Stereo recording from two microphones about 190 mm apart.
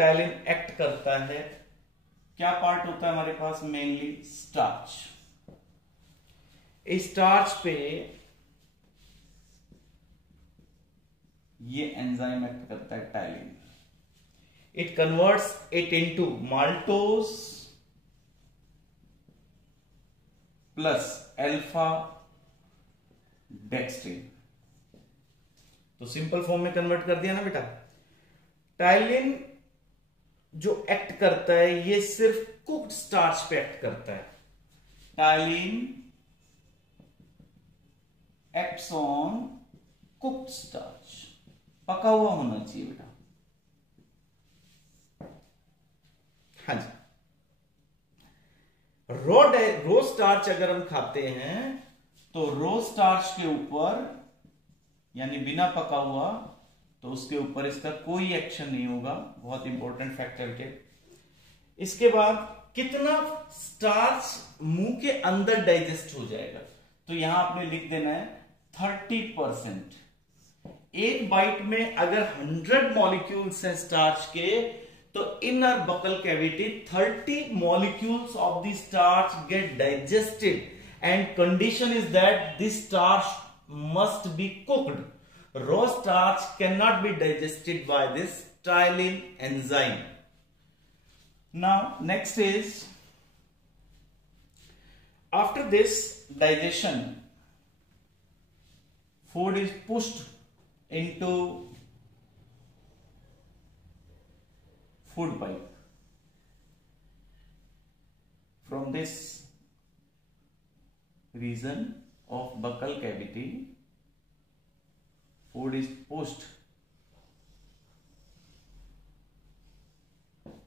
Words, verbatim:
Talin act करता है, क्या पार्ट होता है हमारे पास, मेनली स्टार्च। इस स्टार्च पे ये एंजाइम एक्ट करता है talin. It converts it into maltose plus alpha dextrin. तो सिंपल फॉर्म में कन्वर्ट कर दिया ना बेटा। टाइलिन जो एक्ट करता है ये सिर्फ कुक्ड स्टार्च पे एक्ट करता है। Ptyalin acts on cooked starch, पका हुआ होना चाहिए बेटा। हाँ जी, रो रो स्टार्च अगर हम खाते हैं तो रो स्टार्च के ऊपर यानी बिना पका हुआ तो उसके ऊपर इसका कोई एक्शन नहीं होगा। बहुत इंपॉर्टेंट फैक्टर के। इसके बाद कितना स्टार्च मुंह के अंदर डाइजेस्ट हो जाएगा, तो यहां आपने लिख देना है थर्टी परसेंट। एक बाइट में अगर हंड्रेड मॉलिक्यूल्स हैं स्टार्च के, तो inner buccal cavity thirty molecules of the starch gate digested and condition is that this starch must be cooked. Raw starch cannot be digested by this ptyalin enzyme. Now next is, after this digestion, food is pushed into food pipe. From this region of buccal cavity, food is pushed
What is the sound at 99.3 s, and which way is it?
A man's voice, 15° left (ahead or behind).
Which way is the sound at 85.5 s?
40° left (ahead or behind).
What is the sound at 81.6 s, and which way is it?
Speech, 40° left (ahead or behind).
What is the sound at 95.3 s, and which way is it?
Speech, 50° left (ahead or behind).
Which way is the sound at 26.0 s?
50° left (ahead or behind).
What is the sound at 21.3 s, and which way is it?
Speech, 15° left (ahead or behind).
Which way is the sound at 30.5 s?
50° left (ahead or behind).